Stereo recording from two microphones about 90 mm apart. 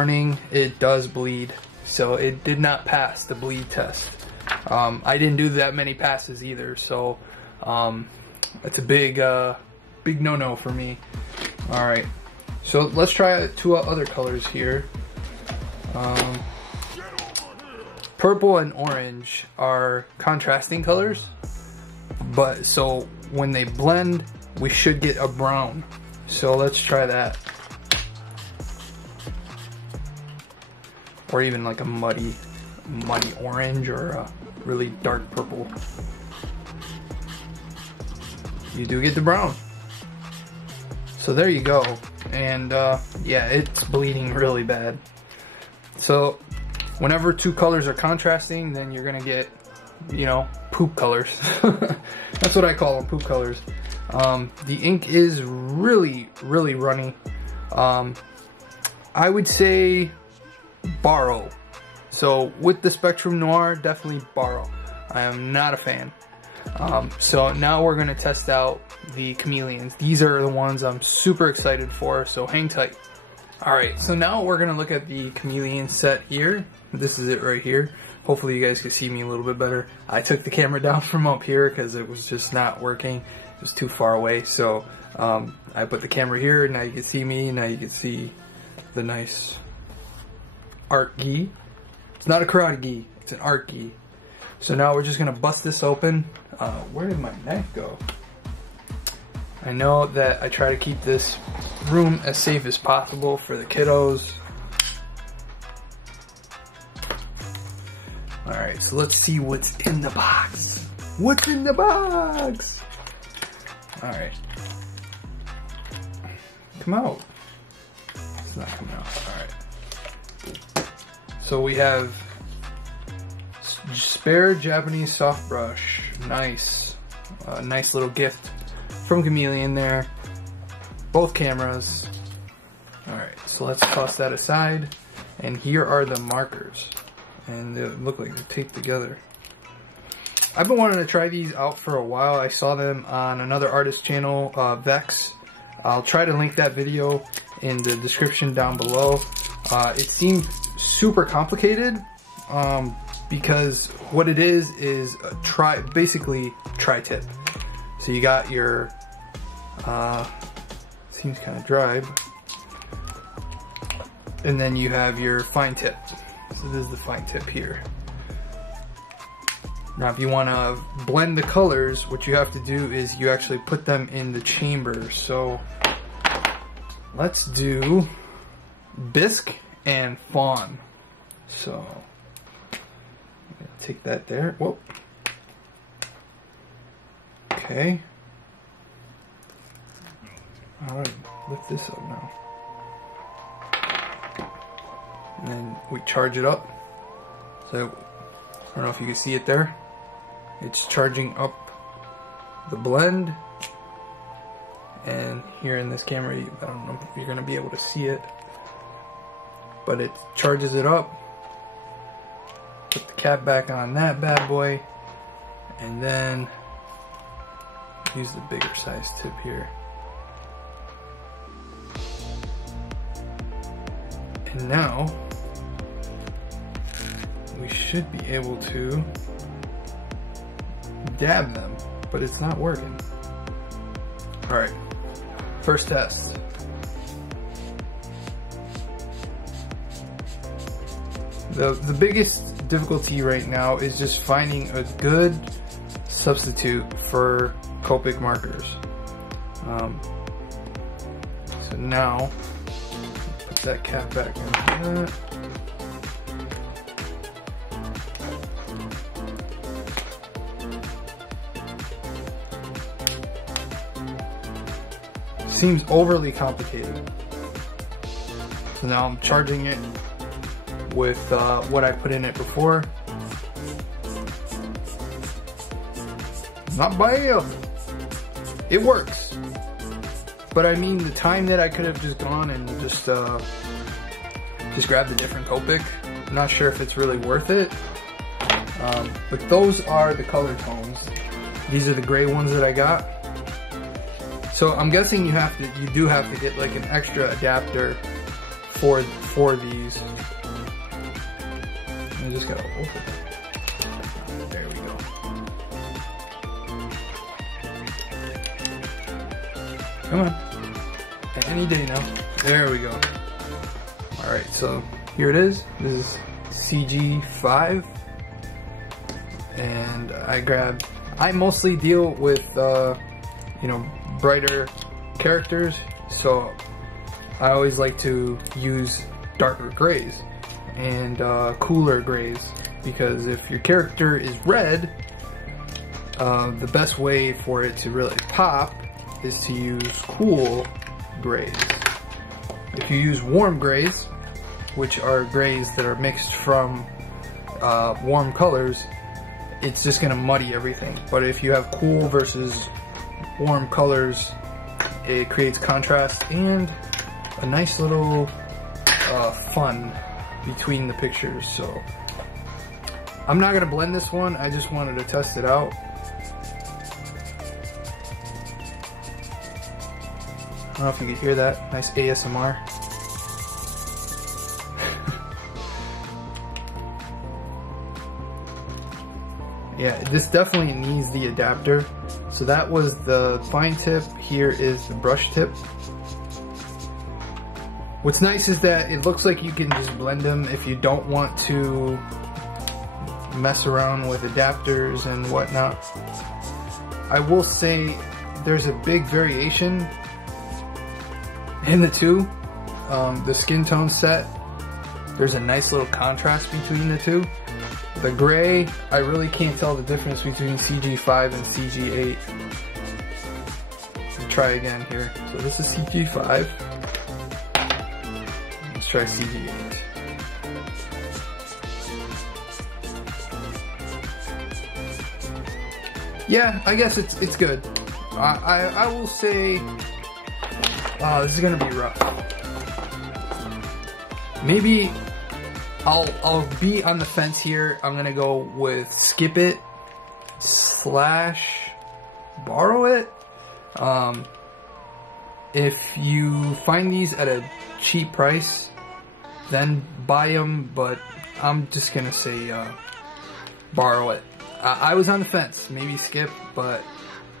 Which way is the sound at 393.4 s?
25° left (ahead or behind).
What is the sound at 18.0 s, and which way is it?
Speech, 20° left (ahead or behind).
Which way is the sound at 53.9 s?
20° left (ahead or behind).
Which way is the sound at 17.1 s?
20° left (ahead or behind).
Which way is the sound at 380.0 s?
20° left (ahead or behind).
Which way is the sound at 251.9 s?
30° left (ahead or behind).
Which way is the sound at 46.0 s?
25° left (ahead or behind).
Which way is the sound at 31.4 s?
25° left (ahead or behind).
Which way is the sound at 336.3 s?
20° left (ahead or behind).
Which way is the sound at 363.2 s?
25° left (ahead or behind).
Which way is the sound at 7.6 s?
30° left (ahead or behind).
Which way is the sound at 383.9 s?
20° left (ahead or behind).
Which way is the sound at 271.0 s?
30° left (ahead or behind).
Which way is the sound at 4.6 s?
20° left (ahead or behind).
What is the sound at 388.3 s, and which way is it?
Speech, 20° left (ahead or behind).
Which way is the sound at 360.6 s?
25° left (ahead or behind).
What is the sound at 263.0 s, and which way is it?
Music, 20° left (ahead or behind).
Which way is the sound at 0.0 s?
25° left (ahead or behind).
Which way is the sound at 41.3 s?
25° left (ahead or behind).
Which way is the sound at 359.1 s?
20° left (ahead or behind).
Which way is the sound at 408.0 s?
25° left (ahead or behind).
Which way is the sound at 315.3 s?
25° left (ahead or behind).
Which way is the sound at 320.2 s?
25° left (ahead or behind).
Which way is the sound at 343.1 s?
20° left (ahead or behind).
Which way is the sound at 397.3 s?
20° left (ahead or behind).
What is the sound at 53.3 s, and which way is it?
Speech, 35° left (ahead or behind).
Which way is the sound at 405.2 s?
20° left (ahead or behind).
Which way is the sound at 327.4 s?
25° left (ahead or behind).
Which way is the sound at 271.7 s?
50° left (ahead or behind).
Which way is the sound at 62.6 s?
25° left (ahead or behind).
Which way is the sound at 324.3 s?
20° left (ahead or behind).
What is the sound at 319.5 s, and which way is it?
Speech, 25° left (ahead or behind).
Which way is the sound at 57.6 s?
25° left (ahead or behind).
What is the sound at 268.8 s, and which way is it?
Speech, 25° left (ahead or behind).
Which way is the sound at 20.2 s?
20° left (ahead or behind).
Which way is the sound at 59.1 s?
20° left (ahead or behind).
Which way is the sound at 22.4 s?
20° left (ahead or behind).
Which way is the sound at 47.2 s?
20° left (ahead or behind).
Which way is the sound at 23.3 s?
35° left (ahead or behind).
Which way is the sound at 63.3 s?
35° left (ahead or behind).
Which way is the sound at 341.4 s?
15° left (ahead or behind).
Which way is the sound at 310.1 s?
35° left (ahead or behind).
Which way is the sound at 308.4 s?
20° left (ahead or behind).